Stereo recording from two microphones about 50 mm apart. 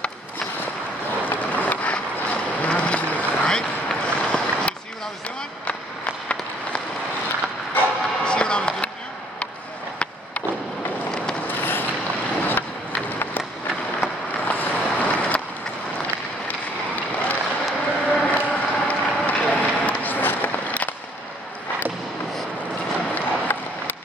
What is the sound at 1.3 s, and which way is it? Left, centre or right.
Boat, left.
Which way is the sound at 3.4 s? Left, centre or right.
Centre.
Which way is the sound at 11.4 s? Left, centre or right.
Left.